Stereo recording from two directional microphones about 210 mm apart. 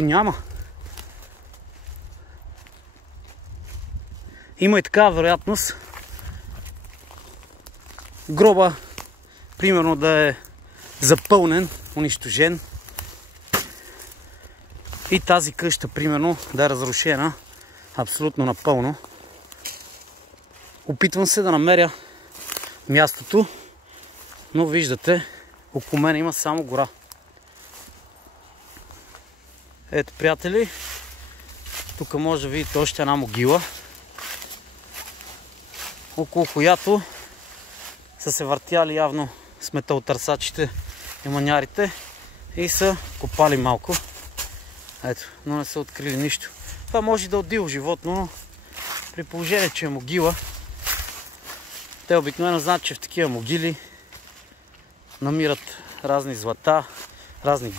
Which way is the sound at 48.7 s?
15° right (ahead or behind).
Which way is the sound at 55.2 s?
5° right (ahead or behind).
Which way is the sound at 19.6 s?
45° right (ahead or behind).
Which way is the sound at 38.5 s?
10° right (ahead or behind).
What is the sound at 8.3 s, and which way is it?
Speech, 15° right (ahead or behind).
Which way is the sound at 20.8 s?
20° right (ahead or behind).